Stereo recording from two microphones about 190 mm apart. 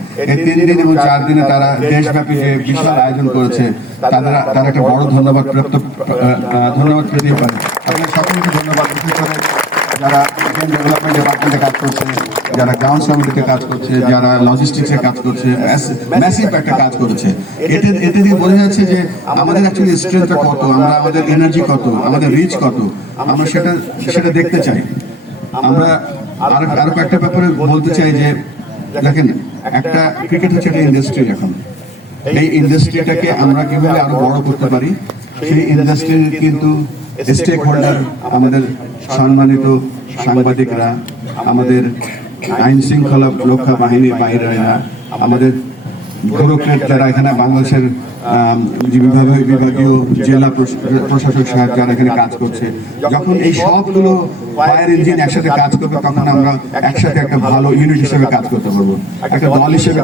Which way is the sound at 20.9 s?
60° left (ahead or behind).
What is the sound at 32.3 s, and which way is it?
A man's voice, 60° left (ahead or behind).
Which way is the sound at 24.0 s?
60° left (ahead or behind).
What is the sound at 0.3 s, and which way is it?
A man's voice, 60° left (ahead or behind).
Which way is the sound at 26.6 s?
60° left (ahead or behind).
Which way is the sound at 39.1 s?
55° left (ahead or behind).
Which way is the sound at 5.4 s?
60° left (ahead or behind).